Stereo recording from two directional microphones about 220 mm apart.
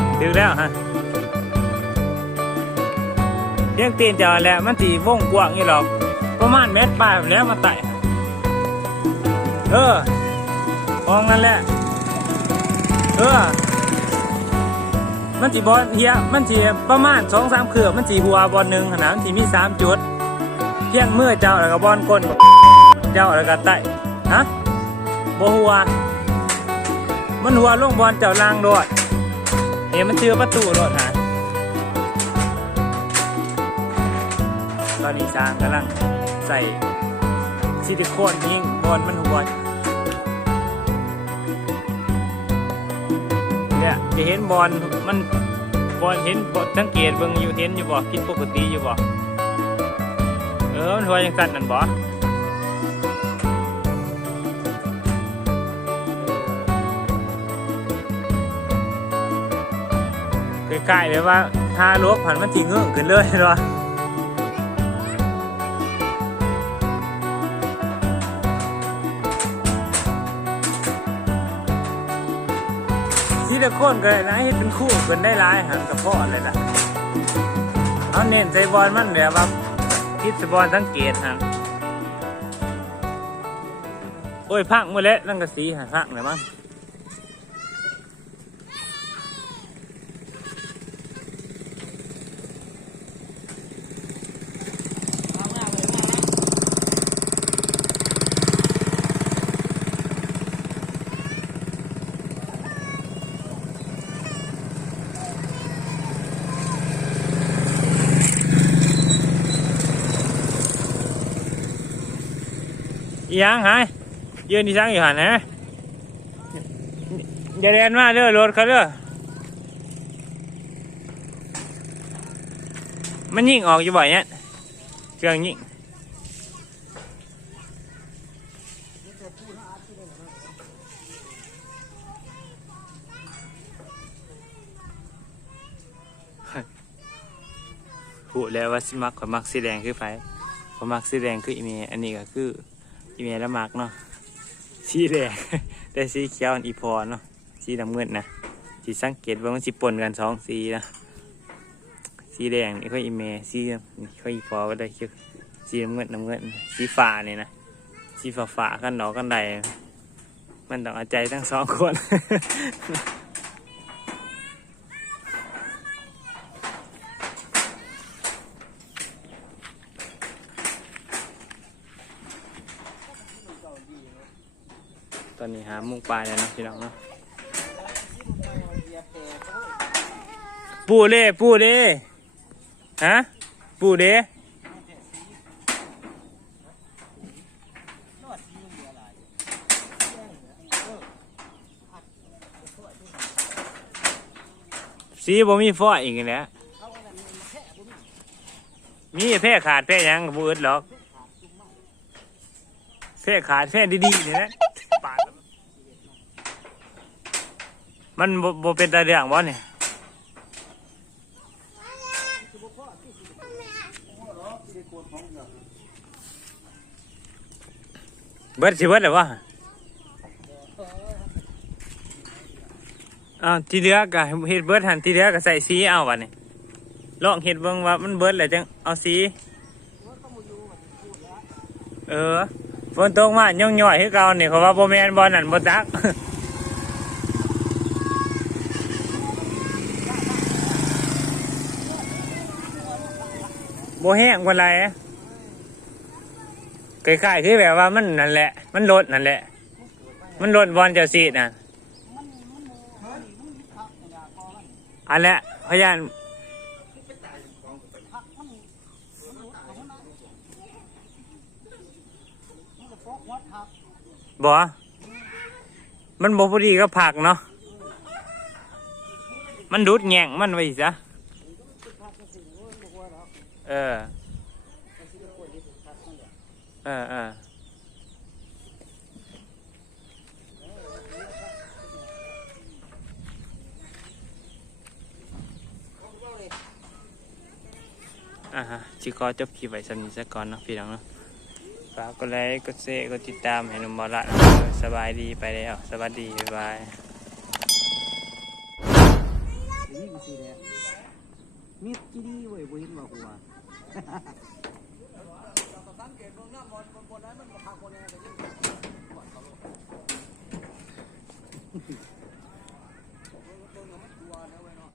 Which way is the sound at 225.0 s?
10° right (ahead or behind).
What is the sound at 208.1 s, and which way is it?
Speech, 10° right (ahead or behind).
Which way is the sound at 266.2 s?
10° right (ahead or behind).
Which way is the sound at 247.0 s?
10° right (ahead or behind).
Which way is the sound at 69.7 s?
Centre (ahead or behind).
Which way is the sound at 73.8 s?
15° right (ahead or behind).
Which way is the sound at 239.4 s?
50° right (ahead or behind).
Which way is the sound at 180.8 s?
Centre (ahead or behind).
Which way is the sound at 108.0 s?
40° right (ahead or behind).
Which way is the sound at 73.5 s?
15° right (ahead or behind).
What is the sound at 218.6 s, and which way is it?
A man's voice, centre (ahead or behind).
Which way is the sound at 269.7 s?
Centre (ahead or behind).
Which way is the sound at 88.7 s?
50° left (ahead or behind).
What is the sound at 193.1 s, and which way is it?
Bird, 10° left (ahead or behind).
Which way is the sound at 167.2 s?
Centre (ahead or behind).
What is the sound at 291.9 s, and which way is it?
Speech, 15° left (ahead or behind).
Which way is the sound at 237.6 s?
20° right (ahead or behind).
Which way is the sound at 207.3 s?
Centre (ahead or behind).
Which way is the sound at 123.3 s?
5° right (ahead or behind).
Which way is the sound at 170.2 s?
15° left (ahead or behind).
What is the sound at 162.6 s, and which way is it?
Speech, centre (ahead or behind).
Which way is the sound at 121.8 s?
50° right (ahead or behind).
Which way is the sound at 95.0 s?
30° right (ahead or behind).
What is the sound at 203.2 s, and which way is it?
Speech, 15° right (ahead or behind).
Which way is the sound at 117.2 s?
15° right (ahead or behind).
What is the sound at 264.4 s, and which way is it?
A man's voice, 10° right (ahead or behind).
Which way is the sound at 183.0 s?
5° right (ahead or behind).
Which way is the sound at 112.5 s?
55° right (ahead or behind).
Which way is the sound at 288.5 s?
Centre (ahead or behind).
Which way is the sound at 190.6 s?
10° left (ahead or behind).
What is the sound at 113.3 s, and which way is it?
Speech, centre (ahead or behind).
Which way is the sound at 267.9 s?
60° right (ahead or behind).